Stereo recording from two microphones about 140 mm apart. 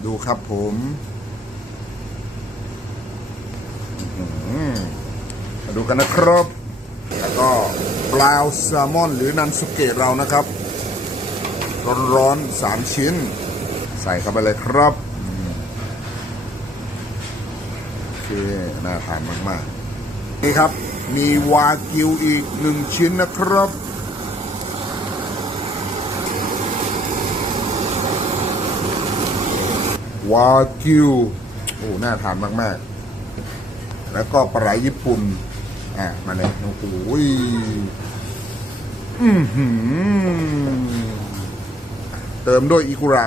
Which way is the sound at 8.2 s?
25° left (ahead or behind).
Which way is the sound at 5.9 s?
20° left (ahead or behind).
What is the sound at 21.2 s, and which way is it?
Speech, 20° left (ahead or behind).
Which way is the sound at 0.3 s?
25° left (ahead or behind).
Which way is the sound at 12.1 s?
20° left (ahead or behind).